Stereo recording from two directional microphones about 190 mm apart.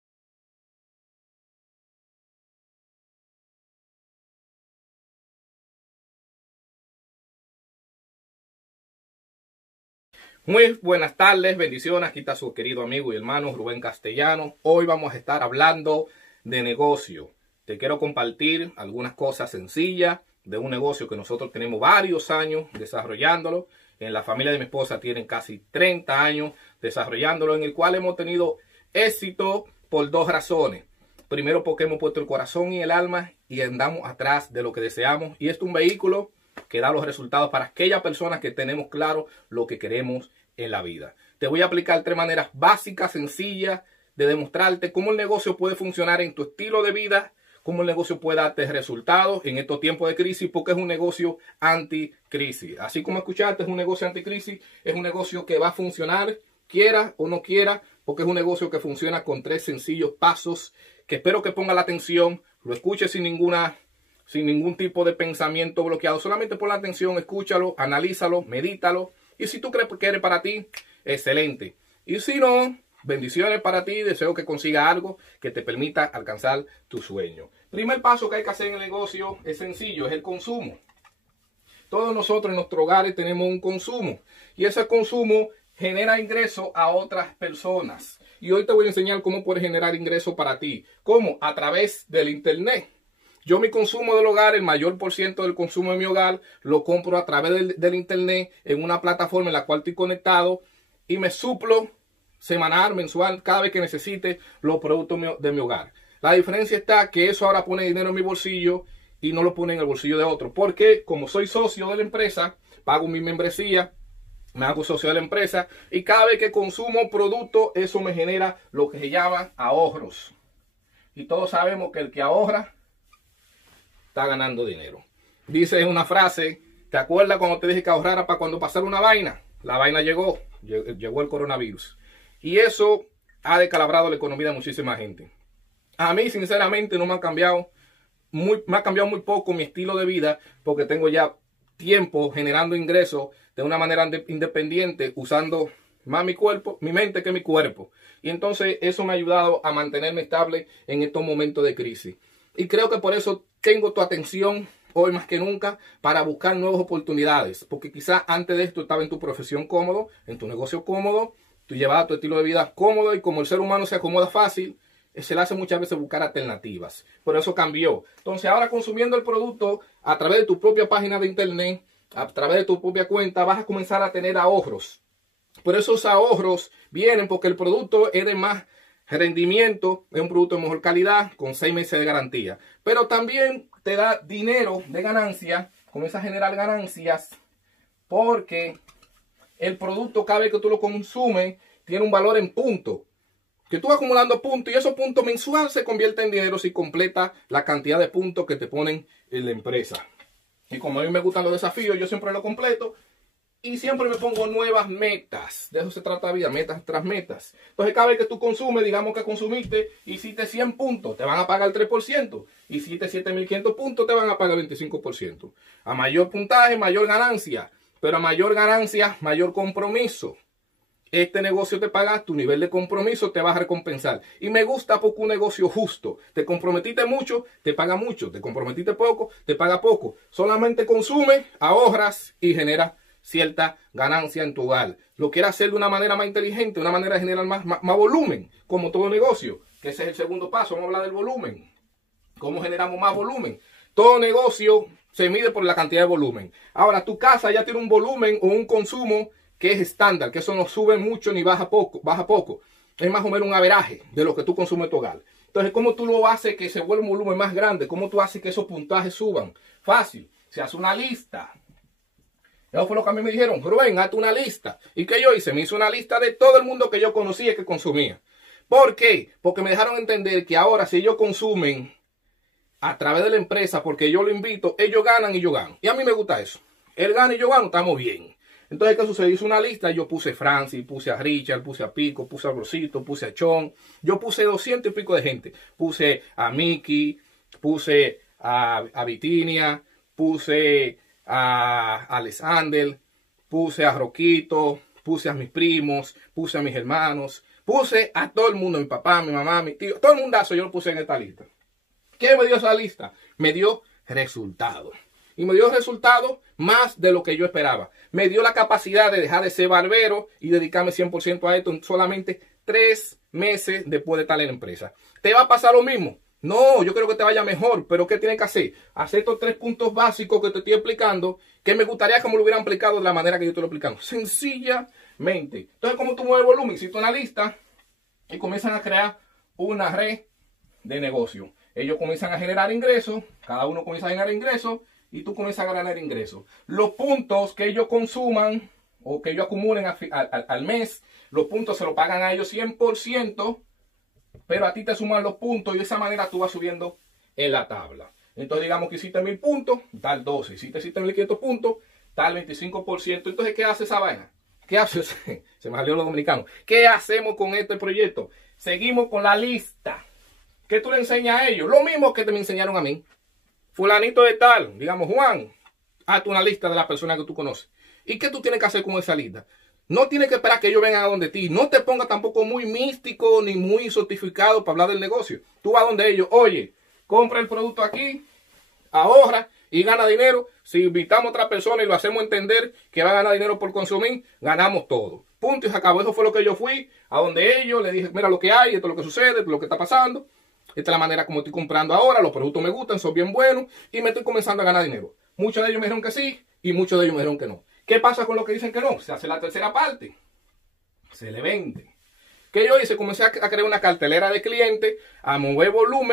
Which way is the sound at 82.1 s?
20° right (ahead or behind).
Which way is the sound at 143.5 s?
15° right (ahead or behind).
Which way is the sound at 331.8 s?
10° right (ahead or behind).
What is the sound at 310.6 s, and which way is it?
A man's voice, 20° right (ahead or behind).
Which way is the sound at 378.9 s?
20° right (ahead or behind).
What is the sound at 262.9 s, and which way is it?
Speech, 20° right (ahead or behind).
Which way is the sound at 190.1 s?
20° right (ahead or behind).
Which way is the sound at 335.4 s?
20° right (ahead or behind).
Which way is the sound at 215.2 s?
15° right (ahead or behind).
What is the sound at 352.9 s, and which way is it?
Speech, 20° right (ahead or behind).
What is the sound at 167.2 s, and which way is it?
Speech, 20° right (ahead or behind).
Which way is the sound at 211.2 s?
20° right (ahead or behind).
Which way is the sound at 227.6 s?
20° right (ahead or behind).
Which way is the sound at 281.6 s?
20° right (ahead or behind).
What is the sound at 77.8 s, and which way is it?
Speech, 20° right (ahead or behind).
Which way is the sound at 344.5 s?
10° right (ahead or behind).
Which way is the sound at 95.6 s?
10° right (ahead or behind).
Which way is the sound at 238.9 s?
20° right (ahead or behind).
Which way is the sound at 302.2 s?
20° right (ahead or behind).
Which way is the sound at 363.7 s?
10° right (ahead or behind).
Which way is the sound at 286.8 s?
20° right (ahead or behind).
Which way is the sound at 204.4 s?
20° right (ahead or behind).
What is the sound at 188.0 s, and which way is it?
Speech, 10° right (ahead or behind).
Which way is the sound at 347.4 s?
25° right (ahead or behind).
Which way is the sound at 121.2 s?
15° right (ahead or behind).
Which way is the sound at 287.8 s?
10° right (ahead or behind).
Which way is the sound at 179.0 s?
15° right (ahead or behind).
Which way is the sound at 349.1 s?
25° right (ahead or behind).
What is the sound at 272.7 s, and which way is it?
Speech, 20° right (ahead or behind).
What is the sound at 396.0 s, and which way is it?
Speech, 20° right (ahead or behind).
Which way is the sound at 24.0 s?
10° right (ahead or behind).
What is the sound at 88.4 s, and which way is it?
Speech, 20° right (ahead or behind).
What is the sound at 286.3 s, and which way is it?
Speech, 20° right (ahead or behind).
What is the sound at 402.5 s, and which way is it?
Speech, 20° right (ahead or behind).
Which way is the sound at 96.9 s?
20° right (ahead or behind).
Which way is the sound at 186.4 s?
15° right (ahead or behind).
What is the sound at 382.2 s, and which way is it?
Speech, 15° right (ahead or behind).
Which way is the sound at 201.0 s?
20° right (ahead or behind).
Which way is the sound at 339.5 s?
10° right (ahead or behind).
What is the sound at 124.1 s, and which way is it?
Speech, 25° right (ahead or behind).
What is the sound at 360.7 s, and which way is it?
Speech, 20° right (ahead or behind).